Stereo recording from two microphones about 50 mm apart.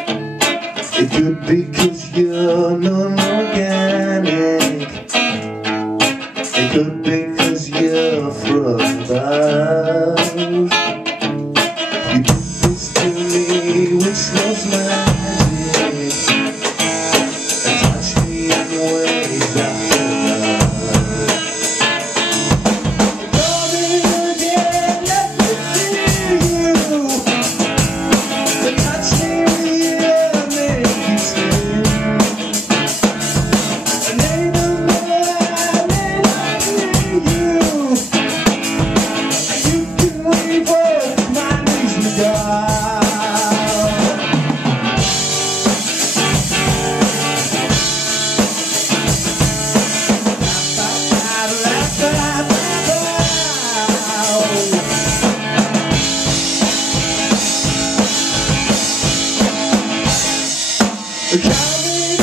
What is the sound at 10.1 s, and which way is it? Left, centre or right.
Music, right.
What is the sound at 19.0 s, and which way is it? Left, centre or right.
Music, centre.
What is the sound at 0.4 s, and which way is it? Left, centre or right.
Music, centre.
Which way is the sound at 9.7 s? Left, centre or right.
Centre.